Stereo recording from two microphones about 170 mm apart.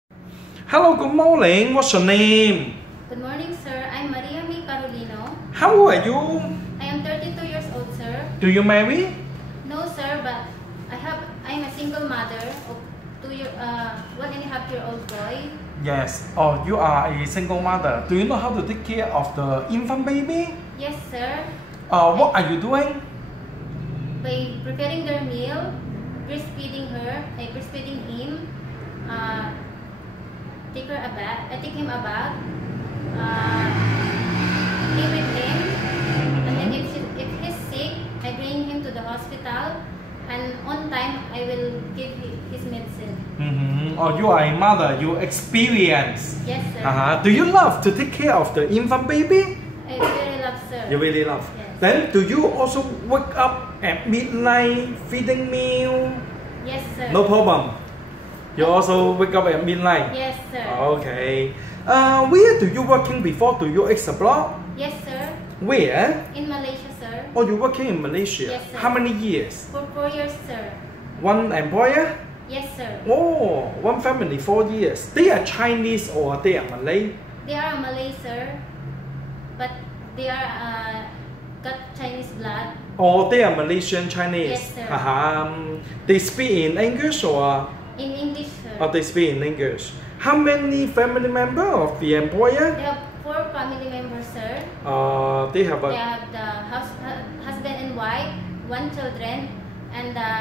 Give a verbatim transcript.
Hello, good morning. What's your name? Good morning, sir. I'm Maria May Carolino. How old are you? I am thirty-two years old, sir. Do you marry? No, sir, but I have. I'm a single mother of two year, uh, one and a half year old boy. Yes. Oh, you are a single mother. Do you know how to take care of the infant baby? Yes, sir. Uh, what I, are you doing? By preparing their meal, breastfeeding her, I breastfeeding him, uh, take her a bath, I take him a bath, uh, play with him, and then if, she, if he's sick, I bring him to the hospital, and on time I will give his medicine. Mm-hmm. Oh, you are a mother, you experience. Yes, sir. Uh-huh. Do you love to take care of the infant baby? I really love, sir. You really love? Yes. Then, do you also wake up at midnight feeding meal? Yes, sir. No problem. You also wake up at midnight? Yes, sir. Okay. Uh, where do you working before? Do you explore? Yes, sir. Where? In Malaysia, sir. Oh, you working in Malaysia? Yes, sir. How many years? For four years, sir. One employer? Yes, sir. Oh, one family, four years. They are Chinese or they are Malay? They are Malay, sir. But they are uh, got Chinese blood. Oh, they are Malaysian Chinese. Yes, sir. Um, they speak in English or? In English, sir. Oh, they speak in English. How many family members of the employer? They have four family members, sir. Uh, they have a. They have the hus husband and wife, one children, and the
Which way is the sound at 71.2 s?
5° right (ahead or behind).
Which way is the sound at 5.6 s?
Centre (ahead or behind).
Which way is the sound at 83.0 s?
5° right (ahead or behind).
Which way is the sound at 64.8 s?
Centre (ahead or behind).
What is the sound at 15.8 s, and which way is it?
Speech, 5° right (ahead or behind).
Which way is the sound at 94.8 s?
5° right (ahead or behind).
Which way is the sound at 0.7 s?
5° right (ahead or behind).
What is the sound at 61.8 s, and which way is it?
A man's voice, 25° right (ahead or behind).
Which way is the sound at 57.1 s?
15° right (ahead or behind).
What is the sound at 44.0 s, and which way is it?
A man's voice, 5° right (ahead or behind).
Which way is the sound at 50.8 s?
15° right (ahead or behind).